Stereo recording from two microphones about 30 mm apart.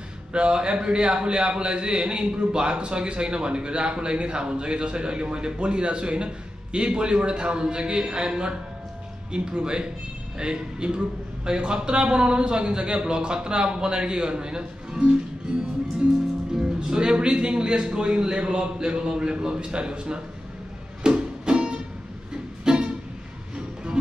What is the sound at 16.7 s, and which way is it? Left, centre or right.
A man's voice, right.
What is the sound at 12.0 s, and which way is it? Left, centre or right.
A man's voice, right.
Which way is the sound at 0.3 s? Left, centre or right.
Right.